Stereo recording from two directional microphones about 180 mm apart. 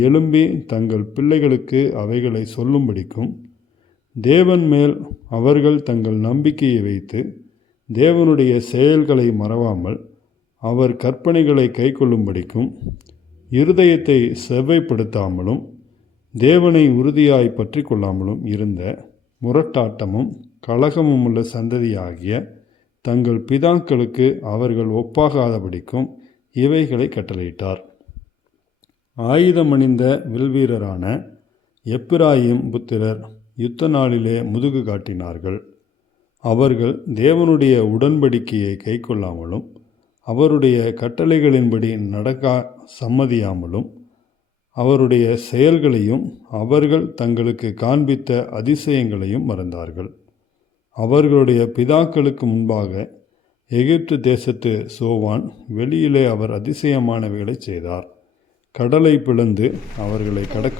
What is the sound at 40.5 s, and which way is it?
A man's voice, 30° left (ahead or behind).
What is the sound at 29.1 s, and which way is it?
A man's voice, 30° left (ahead or behind).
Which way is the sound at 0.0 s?
30° left (ahead or behind).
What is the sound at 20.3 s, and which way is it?
Speech, 30° left (ahead or behind).